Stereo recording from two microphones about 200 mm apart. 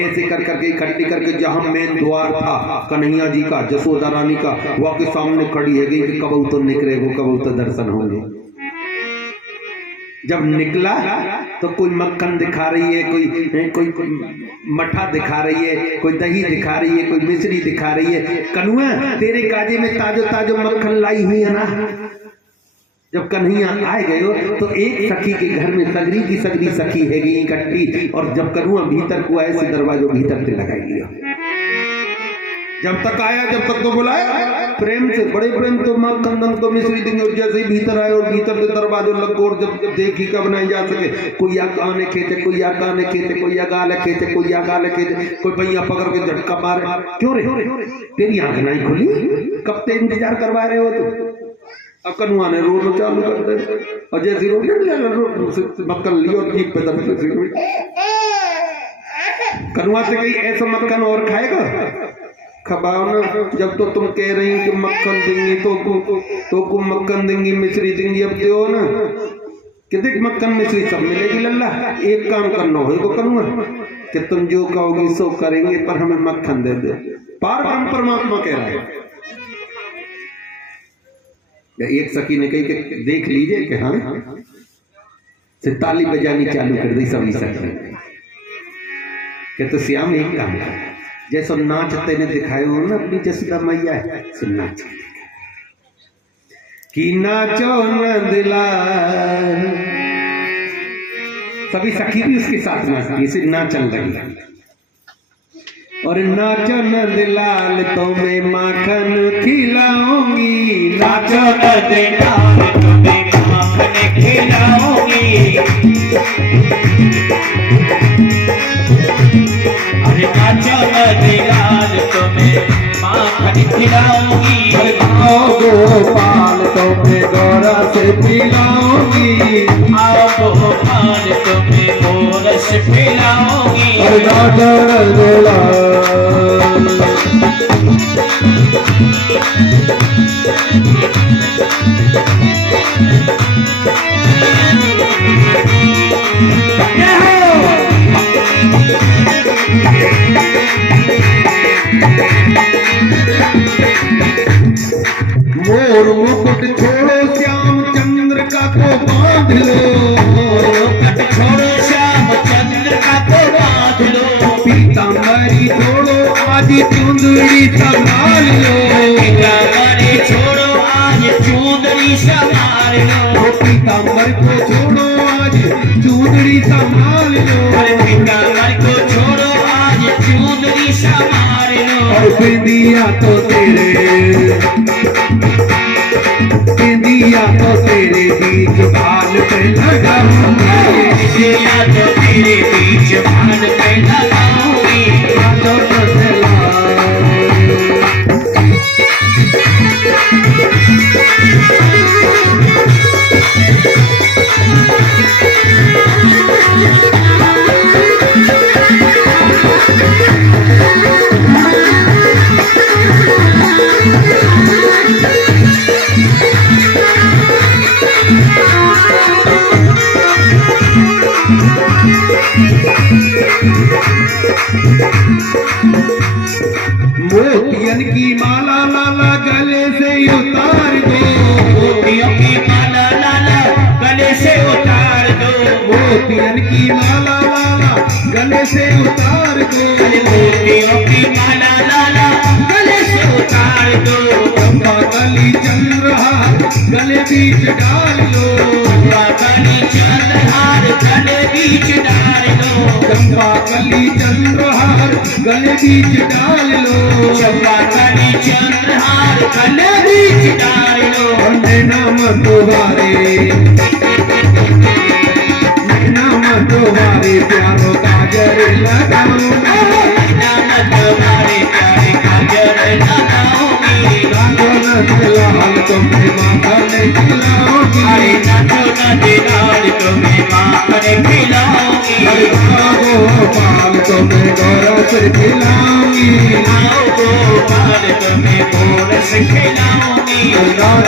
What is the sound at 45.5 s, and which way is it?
Speech, 40° left (ahead or behind).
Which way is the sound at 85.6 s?
40° left (ahead or behind).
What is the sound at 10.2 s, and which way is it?
A man's voice, 40° left (ahead or behind).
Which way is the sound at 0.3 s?
40° left (ahead or behind).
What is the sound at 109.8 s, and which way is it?
Music, 45° left (ahead or behind).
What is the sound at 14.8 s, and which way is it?
A man's voice, 40° left (ahead or behind).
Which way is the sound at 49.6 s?
40° left (ahead or behind).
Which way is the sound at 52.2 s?
40° left (ahead or behind).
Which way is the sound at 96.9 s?
40° left (ahead or behind).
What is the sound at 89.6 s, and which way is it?
A man's voice, 40° left (ahead or behind).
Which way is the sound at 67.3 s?
40° left (ahead or behind).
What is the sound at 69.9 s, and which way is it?
A man's voice, 40° left (ahead or behind).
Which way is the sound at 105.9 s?
40° left (ahead or behind).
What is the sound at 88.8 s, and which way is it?
Music, 40° left (ahead or behind).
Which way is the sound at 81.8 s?
40° left (ahead or behind).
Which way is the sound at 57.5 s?
40° left (ahead or behind).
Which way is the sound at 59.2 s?
40° left (ahead or behind).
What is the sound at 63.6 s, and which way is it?
Speech, 40° left (ahead or behind).